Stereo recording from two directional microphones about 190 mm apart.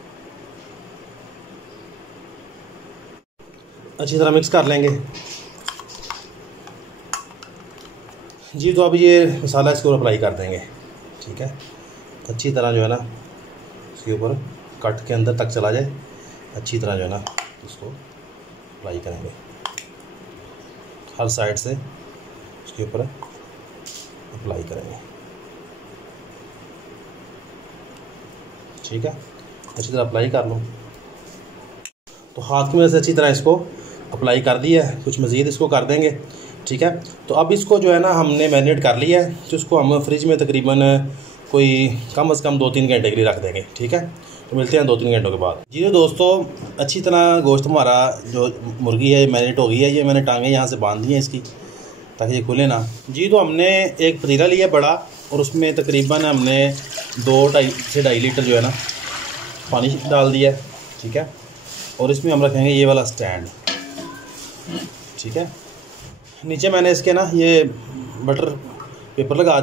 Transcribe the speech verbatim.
अच्छी तरह मिक्स कर लेंगे जी। तो अब ये मसाला इसके ऊपर अप्लाई कर देंगे, ठीक है। अच्छी तरह जो है ना इसके ऊपर कट के अंदर तक चला जाए, अच्छी तरह जो है ना इसको अप्लाई करेंगे हर साइड से, इसके ऊपर अप्लाई करेंगे, ठीक है। अच्छी तरह अप्लाई कर लो। तो हाथ की मदद से अच्छी तरह इसको अप्लाई कर दिया है, कुछ मज़ीद इसको कर देंगे, ठीक है। तो अब इसको जो है ना हमने मैरिनेट कर लिया है, तो इसको हम फ्रिज में तकरीबन कोई कम अज़ कम दो तीन घंटे के लिए रख देंगे, ठीक है। तो मिलते हैं दो तीन घंटों के बाद। जी तो दोस्तों, अच्छी तरह गोश्त हमारा जो मुर्गी है मैरिनेट हो गई है। ये मैंने टांगें यहाँ से बांध दी हैं इसकी, ताकि ये खुले ना। जी तो हमने एक पतीला लिया बड़ा, और उसमें तकरीबन हमने दो ढाई से ढाई लीटर जो है ना पानी डाल दिया है, ठीक है। और इसमें हम रखेंगे ये वाला स्टैंड, ठीक है। नीचे मैंने इसके ना ये बटर पेपर लगा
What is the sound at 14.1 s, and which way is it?
Speech, 20° right (ahead or behind).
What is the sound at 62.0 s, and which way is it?
Speech, 35° right (ahead or behind).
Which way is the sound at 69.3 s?
40° right (ahead or behind).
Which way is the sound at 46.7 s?
40° right (ahead or behind).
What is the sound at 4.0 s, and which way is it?
Speech, 25° right (ahead or behind).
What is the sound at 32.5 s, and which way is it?
A man's voice, 25° right (ahead or behind).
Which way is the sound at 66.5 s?
30° right (ahead or behind).